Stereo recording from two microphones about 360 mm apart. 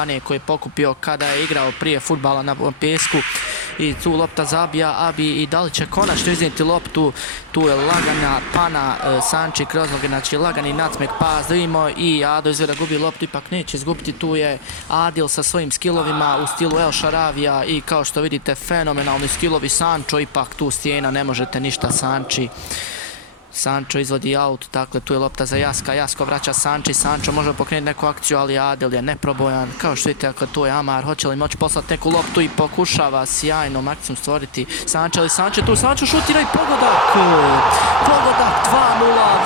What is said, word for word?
koji je pokupio kada je igrao prije fudbala na pesku i tu lopta zabija Abi i da li će konačno iznijeti loptu, tu je lagana pana Sanči kroz noge, znači lagani nacmek pas da imamo i Ado izgleda gubi loptu, ipak neće izgubiti, tu je Adil sa svojim skillovima u stilu El Sharavija i kao što vidite fenomenalni skillovi Sančo, ipak tu stijena ne možete ništa Sanči. Sančo izvodi aut, dakle tu je lopta za Jaska, Jasko vraća Sanči, Sančo može pokrenuti neku akciju, ali Adil je neprobojan, kao što vidite, dakle tu je Amar, hoće li moći poslati neku loptu i pokušava sjajno maksimum stvoriti Sanča, ali Sanče tu, Sančo šutira i pogodak, pogodak dva nula.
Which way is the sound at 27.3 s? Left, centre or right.
Left.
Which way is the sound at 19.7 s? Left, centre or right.
Left.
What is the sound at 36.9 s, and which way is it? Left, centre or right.
Speech, centre.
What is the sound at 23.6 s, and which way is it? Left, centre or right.
Speech, left.